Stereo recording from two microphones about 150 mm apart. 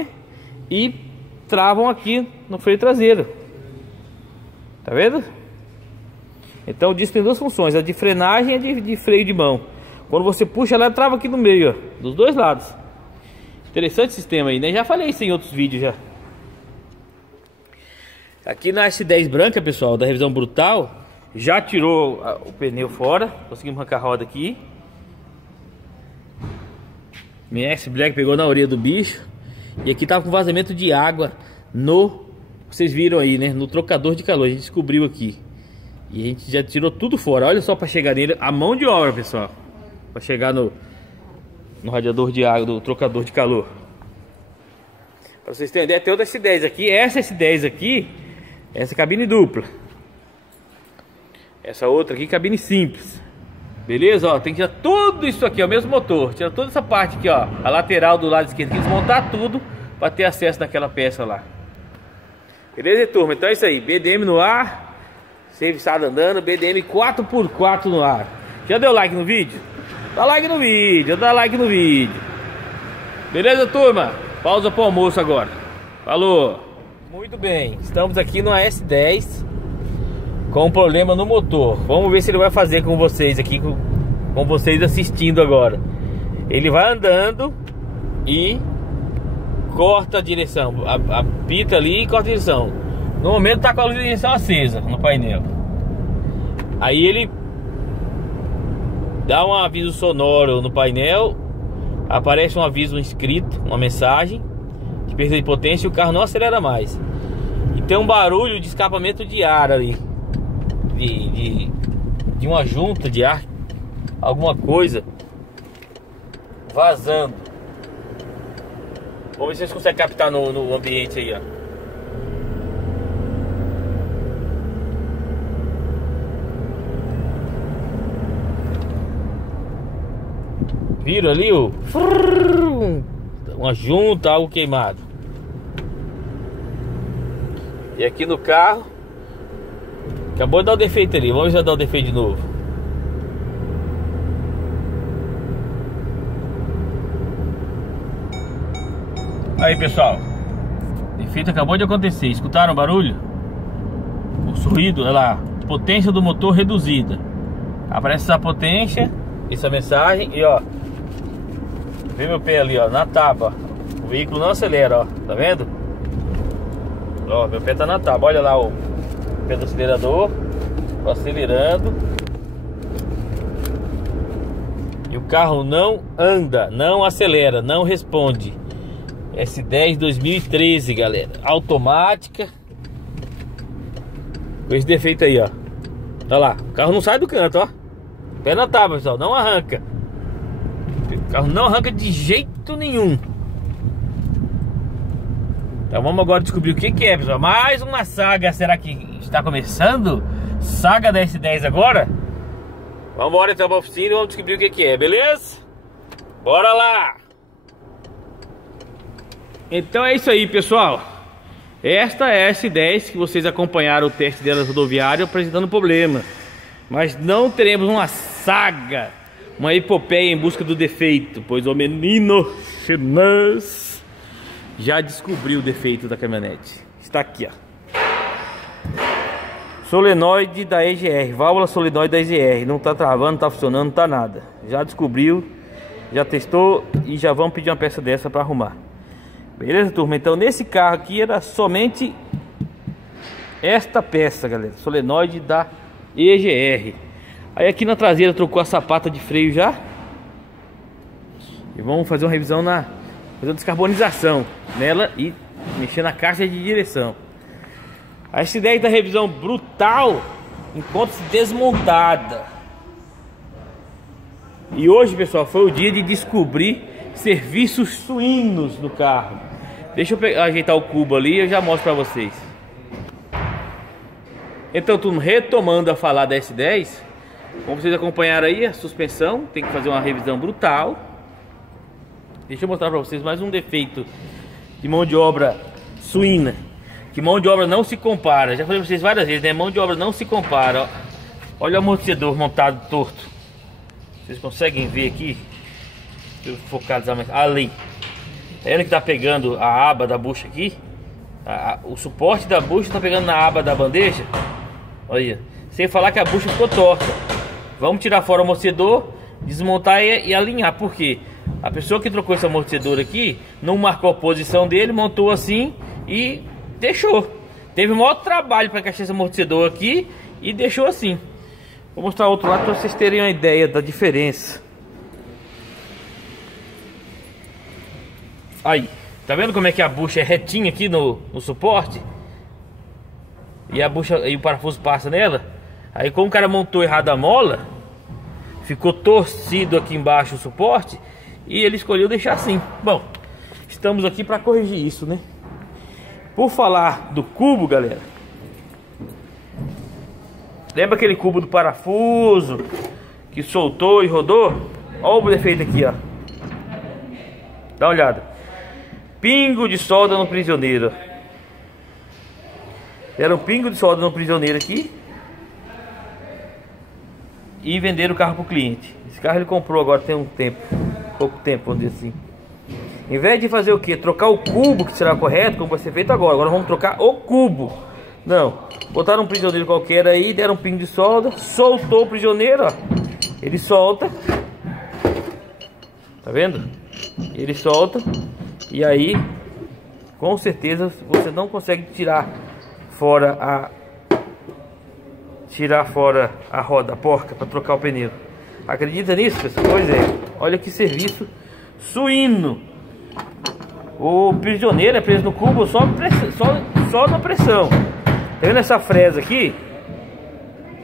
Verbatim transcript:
e travam aqui no freio traseiro. Tá vendo? Então o disco tem duas funções, a de frenagem e a de, de freio de mão. Quando você puxa, ela trava aqui no meio, ó, dos dois lados. Interessante esse sistema aí, né? Já falei isso em outros vídeos já. Aqui na S dez branca, pessoal, da revisão brutal, já tirou a, o pneu fora. Conseguimos arrancar a roda aqui. M S Black pegou na orelha do bicho. E aqui tava com vazamento de água no... Vocês viram aí, né? No trocador de calor. A gente descobriu aqui. E a gente já tirou tudo fora. Olha só para chegar nele. A mão de obra, pessoal. Para chegar no... No radiador de água do trocador de calor. Para vocês terem ideia, tem outra S dez aqui. Essa S dez aqui... Essa cabine dupla. Essa outra aqui, cabine simples. Beleza? Ó, tem que tirar tudo isso aqui, é o mesmo motor. Tira toda essa parte aqui, ó. A lateral do lado esquerdo. Tem que desmontar tudo para ter acesso naquela peça lá. Beleza, turma? Então é isso aí. B D M no ar. Serviçado andando. B D M quatro por quatro no ar. Já deu like no vídeo? Dá like no vídeo. Dá like no vídeo. Beleza, turma? Pausa para o almoço agora. Falou! Muito bem, estamos aqui no S dez com um problema no motor. Vamos ver se ele vai fazer com vocês aqui, com, com vocês assistindo agora. Ele vai andando e corta a direção, apita ali e corta a direção. No momento tá com a luz de direção acesa no painel. Aí ele dá um aviso sonoro no painel, aparece um aviso escrito, uma mensagem de perda de potência e o carro não acelera mais. E tem um barulho de escapamento de ar ali, de, de, de uma junta de ar, alguma coisa vazando. Vamos ver se vocês conseguem captar no, no ambiente aí, ó. Viram ali o... uma junta, algo queimado. E aqui no carro acabou de dar o defeito ali. Vamos já dar o defeito de novo. Aí, pessoal, defeito acabou de acontecer. Escutaram o barulho? O ruído, olha lá. Potência do motor reduzida. Aparece essa potência, essa mensagem e ó, vê meu pé ali, ó, na tábua. O veículo não acelera, ó. Tá vendo? Ó, meu pé tá na tábua. Olha lá o pé do acelerador. Tô acelerando. E o carro não anda, não acelera, não responde. S dez dois mil e treze, galera. Automática. Com esse defeito aí, ó. Olha lá. O carro não sai do canto, ó. Pé na tábua, pessoal. Não arranca. O carro não arranca de jeito nenhum. Então vamos agora descobrir o que que é, pessoal. Mais uma saga, será que está começando? Saga da S dez agora? Vamos embora então para a oficina e vamos descobrir o que que é, beleza? Bora lá! Então é isso aí, pessoal. Esta é a S dez que vocês acompanharam o teste dela rodoviário apresentando problema. Mas não teremos uma saga, uma epopeia em busca do defeito, pois o menino chinês já descobriu o defeito da caminhonete. Está aqui, ó. Solenoide da E G R, válvula solenoide da E G R. Não está travando, não está funcionando, não está nada. Já descobriu, já testou e já vamos pedir uma peça dessa para arrumar. Beleza, turma? Então nesse carro aqui era somente esta peça, galera. Solenoide da E G R. Aí aqui na traseira trocou a sapata de freio já. E vamos fazer uma revisão na fazer uma descarbonização nela e mexer na caixa de direção. A S dez da revisão brutal encontra-se desmontada. E hoje, pessoal, foi o dia de descobrir serviços suínos no carro. Deixa eu ajeitar o cubo ali e eu já mostro pra vocês. Então, turma, retomando a falar da S dez, como vocês acompanharam aí, a suspensão tem que fazer uma revisão brutal. Deixa eu mostrar pra vocês mais um defeito de mão de obra suína. Que mão de obra não se compara. Já falei pra vocês várias vezes, né? Mão de obra não se compara. Olha o amortecedor montado torto. Vocês conseguem ver aqui? Deixa eu focar ali. É ele que tá pegando a aba da bucha aqui. A, a, o suporte da bucha tá pegando na aba da bandeja. Olha. Sem falar que a bucha ficou torta. Vamos tirar fora o amortecedor, desmontar e, e alinhar. Por quê? A pessoa que trocou esse amortecedor aqui não marcou a posição dele, montou assim e deixou. Teve um maior trabalho para encaixar esse amortecedor aqui e deixou assim. Vou mostrar outro lado para vocês terem uma ideia da diferença. Aí, tá vendo como é que a bucha é retinha aqui no, no suporte? E a bucha e o parafuso passa nela. Aí como o cara montou errado a mola, ficou torcido aqui embaixo o suporte e ele escolheu deixar assim. Bom, estamos aqui para corrigir isso, né? Por falar do cubo, galera, lembra aquele cubo do parafuso que soltou e rodou? Olha o defeito aqui, ó. Dá uma olhada. Pingo de solda no prisioneiro. Era um pingo de solda no prisioneiro aqui. E venderam o carro para o cliente. Esse carro ele comprou agora tem um tempo. Pouco tempo, vamos dizer assim. Em vez de fazer o que? Trocar o cubo, que será correto, como vai ser feito agora. Agora vamos trocar o cubo. Não. Botaram um prisioneiro qualquer aí, deram um pingo de solda, soltou o prisioneiro, ó. Ele solta. Tá vendo? Ele solta. E aí, com certeza, você não consegue tirar fora a... Tirar fora a roda, a porca, para trocar o pneu. Acredita nisso, pessoal? Pois é. Olha que serviço suíno. O prisioneiro é preso no cubo só, só, só na pressão. Tá vendo essa fresa aqui?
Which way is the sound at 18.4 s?
20° left (ahead or behind).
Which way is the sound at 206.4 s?
40° left (ahead or behind).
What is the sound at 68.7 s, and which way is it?
Speech, 15° left (ahead or behind).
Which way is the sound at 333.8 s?
10° left (ahead or behind).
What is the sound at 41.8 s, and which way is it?
A man's voice, 10° left (ahead or behind).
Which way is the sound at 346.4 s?
20° left (ahead or behind).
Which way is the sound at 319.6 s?
10° left (ahead or behind).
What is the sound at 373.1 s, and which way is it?
Speech, 20° left (ahead or behind).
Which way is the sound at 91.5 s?
40° left (ahead or behind).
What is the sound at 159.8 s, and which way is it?
Speech, 25° left (ahead or behind).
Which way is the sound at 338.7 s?
15° left (ahead or behind).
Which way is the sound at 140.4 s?
35° left (ahead or behind).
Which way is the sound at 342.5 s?
20° left (ahead or behind).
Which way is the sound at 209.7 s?
Centre (ahead or behind).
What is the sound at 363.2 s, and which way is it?
A man's voice, 20° left (ahead or behind).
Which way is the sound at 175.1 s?
30° left (ahead or behind).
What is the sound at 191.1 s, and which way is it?
Speech, 20° left (ahead or behind).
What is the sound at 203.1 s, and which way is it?
Speech, 30° left (ahead or behind).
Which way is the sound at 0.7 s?
30° left (ahead or behind).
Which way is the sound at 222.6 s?
30° left (ahead or behind).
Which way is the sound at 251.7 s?
25° left (ahead or behind).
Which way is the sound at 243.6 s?
10° left (ahead or behind).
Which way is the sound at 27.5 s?
10° left (ahead or behind).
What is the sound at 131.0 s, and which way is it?
Speech, 25° left (ahead or behind).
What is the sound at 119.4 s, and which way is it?
Speech, 15° left (ahead or behind).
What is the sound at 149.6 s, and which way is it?
Speech, 15° left (ahead or behind).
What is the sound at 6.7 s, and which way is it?
Speech, 15° left (ahead or behind).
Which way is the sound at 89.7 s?
40° left (ahead or behind).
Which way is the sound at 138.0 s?
15° left (ahead or behind).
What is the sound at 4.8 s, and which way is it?
Speech, 10° left (ahead or behind).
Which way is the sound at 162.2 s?
25° left (ahead or behind).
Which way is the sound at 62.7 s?
15° left (ahead or behind).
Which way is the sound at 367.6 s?
5° left (ahead or behind).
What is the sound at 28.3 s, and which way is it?
Speech, 30° left (ahead or behind).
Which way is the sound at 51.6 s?
5° left (ahead or behind).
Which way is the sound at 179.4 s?
45° left (ahead or behind).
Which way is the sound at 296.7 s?
10° left (ahead or behind).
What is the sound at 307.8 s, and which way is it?
A man's voice, 10° left (ahead or behind).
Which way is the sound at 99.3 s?
40° left (ahead or behind).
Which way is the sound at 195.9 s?
15° left (ahead or behind).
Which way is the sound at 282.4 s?
5° left (ahead or behind).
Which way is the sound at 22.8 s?
10° left (ahead or behind).